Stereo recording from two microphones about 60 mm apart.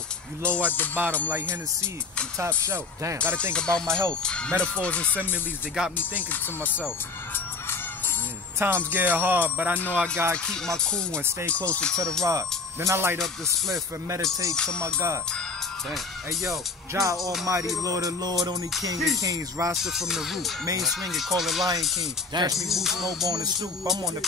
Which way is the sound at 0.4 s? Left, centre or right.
Left.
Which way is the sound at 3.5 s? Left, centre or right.
Centre.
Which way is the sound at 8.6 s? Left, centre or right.
Right.